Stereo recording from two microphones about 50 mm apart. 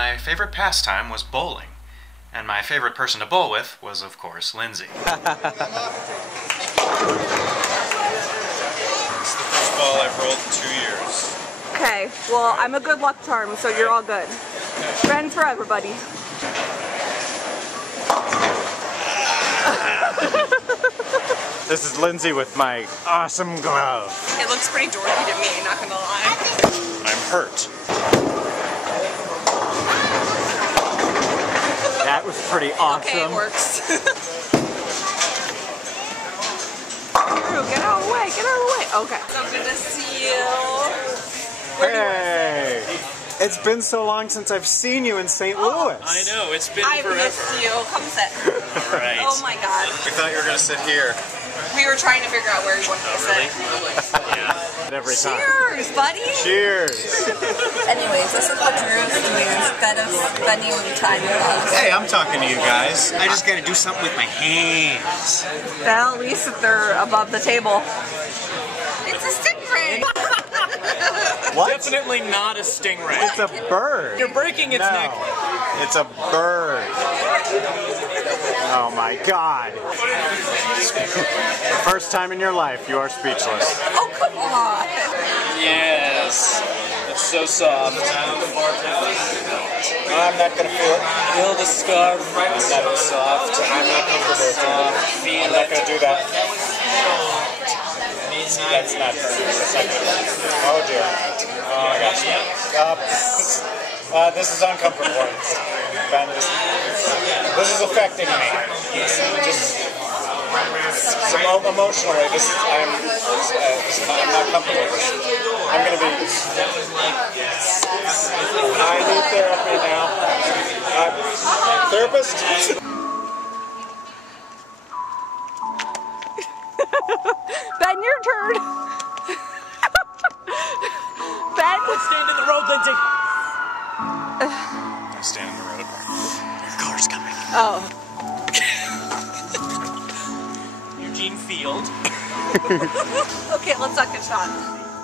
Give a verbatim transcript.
My favorite pastime was bowling, and my favorite person to bowl with was, of course, Lindsay. It's the first ball I've rolled in two years. Okay, well, I'm a good luck charm, so you're all good. Friends forever, buddy. This is Lindsay with my awesome glove. It looks pretty dorky to me, not gonna lie. I'm hurt. That was pretty awesome. Okay, it works. Drew, get out of the way, get out of the way. Okay. So good to see you. Hey! It's been so long since I've seen you in Saint Oh, Louis. I know, it's been I forever. I missed you. Come sit. All right. Oh my God. We thought you were going to sit here. We were trying to figure out where you wanted to oh, really? sit. Yeah. Every time. Cheers, buddy. Cheers. Anyways, this is what Drew's doing instead of spending time with us. Hey, I'm talking to you guys. I just got to do something with my hands. Well, at least if they're above the table. It's a stingray. What? Definitely not a stingray. It's a bird. You're breaking its no, neck. It's a bird. Oh my God. The first time in your life, you are speechless. Oh, come on. Yes. It's so soft. I'm not going to feel it. Feel the scarf. It's so soft. I'm not comfortable soft. I'm not going to do that. That's not perfect. That's not good. Oh dear. Oh my gosh. Uh, uh, this is uncomfortable. Ben, this, this is affecting me. Just emo emotionally, this is, I'm, uh, this is not, I'm not comfortable with this. I'm going to be... I need therapy now. Uh, therapist? Ben, your turn. Ben, stand in the road, Lindsay. I stand in the road. Your car's coming. Oh. Eugene Field. Okay, let's suck a shot.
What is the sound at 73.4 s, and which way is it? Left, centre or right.
Speech, right.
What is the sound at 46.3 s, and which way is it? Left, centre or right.
Speech, centre.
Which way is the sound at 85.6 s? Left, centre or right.
Centre.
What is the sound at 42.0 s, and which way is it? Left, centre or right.
Speech, centre.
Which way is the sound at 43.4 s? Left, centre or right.
Left.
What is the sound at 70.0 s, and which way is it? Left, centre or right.
Speech, left.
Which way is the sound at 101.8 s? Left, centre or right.
Centre.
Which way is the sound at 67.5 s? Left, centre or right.
Centre.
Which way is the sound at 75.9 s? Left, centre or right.
Right.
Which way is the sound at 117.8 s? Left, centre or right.
Centre.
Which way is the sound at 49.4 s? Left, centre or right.
Right.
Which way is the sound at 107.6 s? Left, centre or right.
Centre.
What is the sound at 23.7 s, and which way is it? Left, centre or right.
Speech, centre.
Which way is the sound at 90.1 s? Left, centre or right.
Centre.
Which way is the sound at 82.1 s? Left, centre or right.
Centre.